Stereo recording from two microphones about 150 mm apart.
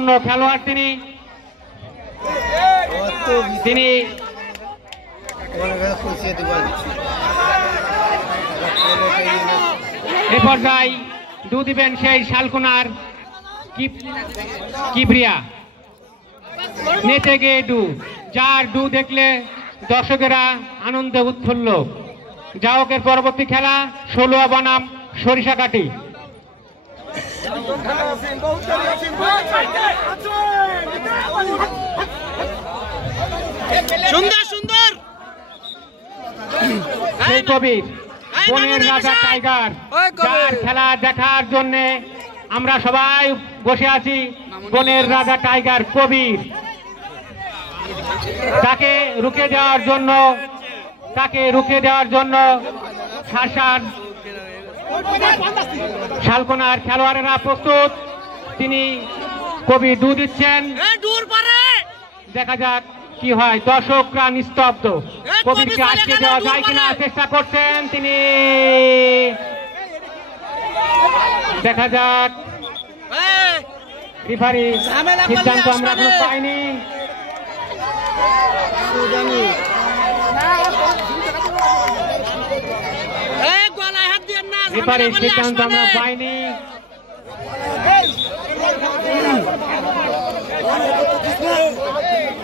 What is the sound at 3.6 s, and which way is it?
Run, 55° right (ahead or behind).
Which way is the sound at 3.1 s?
20° right (ahead or behind).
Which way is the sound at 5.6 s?
30° left (ahead or behind).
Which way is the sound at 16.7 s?
60° right (ahead or behind).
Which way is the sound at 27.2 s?
45° left (ahead or behind).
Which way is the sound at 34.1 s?
45° right (ahead or behind).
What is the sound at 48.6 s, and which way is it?
A man's voice, 45° right (ahead or behind).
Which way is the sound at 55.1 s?
50° left (ahead or behind).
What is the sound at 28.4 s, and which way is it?
A man's voice, 20° right (ahead or behind).